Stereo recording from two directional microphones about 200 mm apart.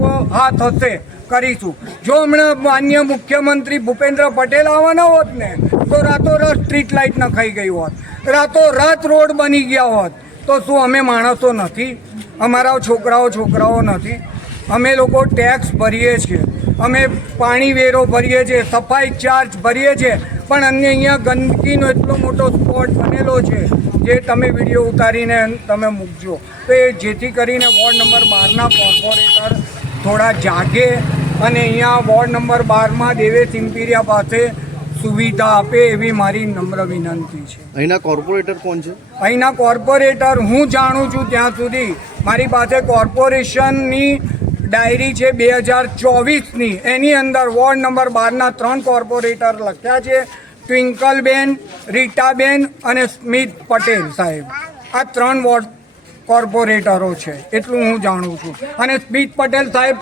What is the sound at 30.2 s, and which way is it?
Speech, centre (ahead or behind).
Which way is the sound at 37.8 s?
50° right (ahead or behind).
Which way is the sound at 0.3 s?
5° left (ahead or behind).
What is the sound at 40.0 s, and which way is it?
Speech, 5° left (ahead or behind).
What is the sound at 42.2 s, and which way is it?
Speech, centre (ahead or behind).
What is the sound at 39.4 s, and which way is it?
Speech, centre (ahead or behind).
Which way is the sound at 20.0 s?
5° left (ahead or behind).